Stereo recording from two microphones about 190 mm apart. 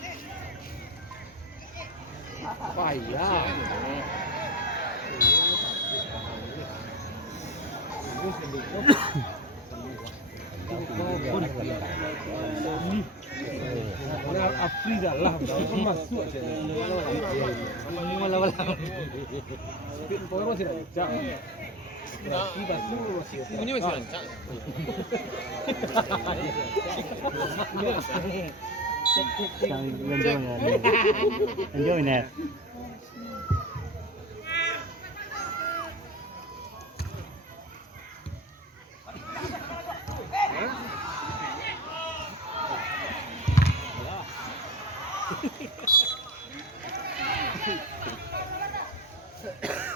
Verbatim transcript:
Paya. Afriza lah, masuk aja. Malah-malah. Pokoknya masih lancar. Ini masih lancar. Enjoy net.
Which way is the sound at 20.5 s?
50° left (ahead or behind).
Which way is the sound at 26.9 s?
40° left (ahead or behind).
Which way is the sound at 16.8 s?
35° left (ahead or behind).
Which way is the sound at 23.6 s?
30° left (ahead or behind).